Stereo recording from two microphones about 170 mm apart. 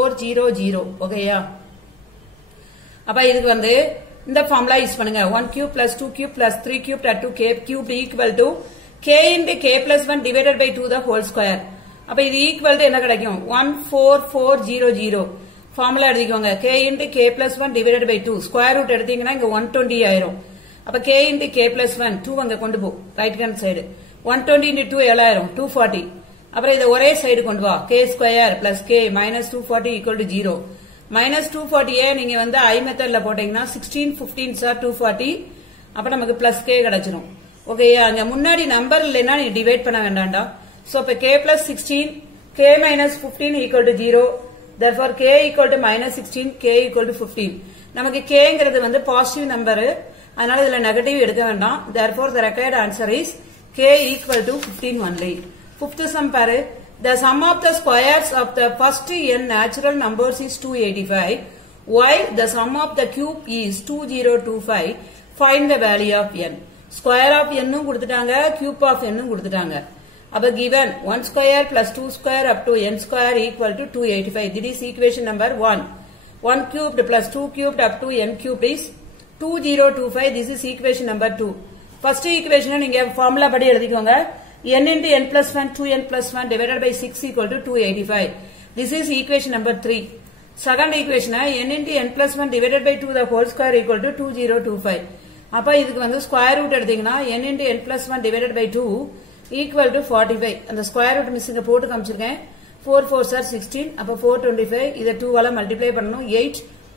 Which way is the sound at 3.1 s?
45° left (ahead or behind).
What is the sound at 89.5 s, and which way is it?
A woman's voice, 45° left (ahead or behind).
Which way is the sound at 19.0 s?
35° left (ahead or behind).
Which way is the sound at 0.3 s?
50° left (ahead or behind).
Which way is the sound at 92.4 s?
45° left (ahead or behind).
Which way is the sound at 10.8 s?
45° left (ahead or behind).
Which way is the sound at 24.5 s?
30° left (ahead or behind).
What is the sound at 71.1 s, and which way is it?
Speech, 50° left (ahead or behind).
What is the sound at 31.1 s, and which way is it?
A woman's voice, 45° left (ahead or behind).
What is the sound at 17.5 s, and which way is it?
A woman's voice, 50° left (ahead or behind).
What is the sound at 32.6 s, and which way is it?
A woman's voice, 40° left (ahead or behind).